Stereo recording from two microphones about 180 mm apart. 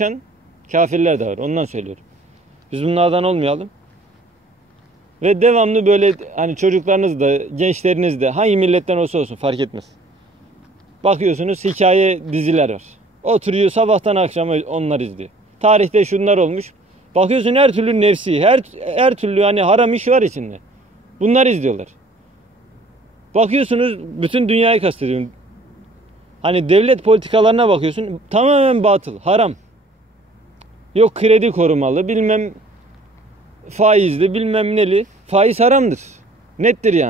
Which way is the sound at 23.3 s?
35° right (ahead or behind).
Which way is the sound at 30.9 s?
35° right (ahead or behind).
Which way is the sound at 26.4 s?
30° right (ahead or behind).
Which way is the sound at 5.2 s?
35° right (ahead or behind).